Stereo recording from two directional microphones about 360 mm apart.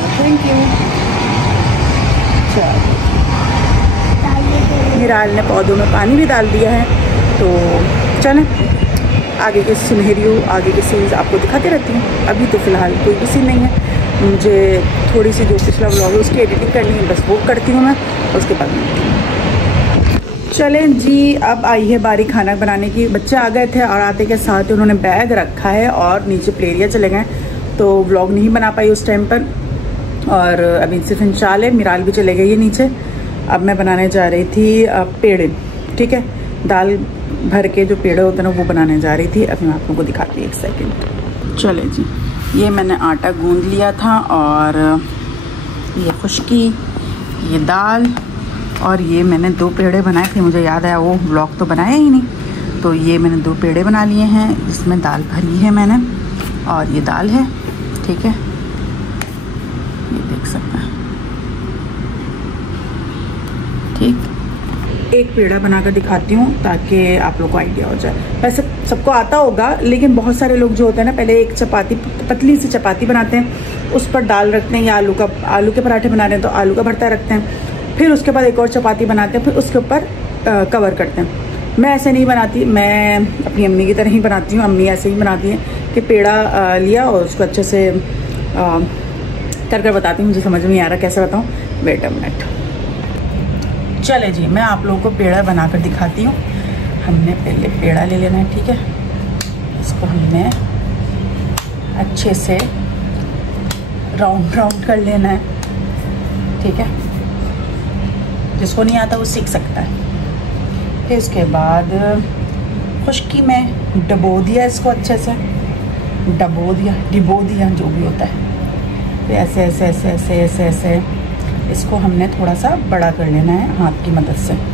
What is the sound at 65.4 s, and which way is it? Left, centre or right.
Speech, right.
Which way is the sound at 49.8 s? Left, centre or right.
Centre.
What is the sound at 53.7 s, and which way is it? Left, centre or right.
Speech, centre.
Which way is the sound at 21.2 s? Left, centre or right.
Centre.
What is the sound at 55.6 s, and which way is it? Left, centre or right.
Speech, centre.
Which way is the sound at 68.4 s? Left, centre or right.
Centre.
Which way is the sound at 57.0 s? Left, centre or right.
Centre.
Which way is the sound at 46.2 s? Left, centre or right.
Centre.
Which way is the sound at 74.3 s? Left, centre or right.
Centre.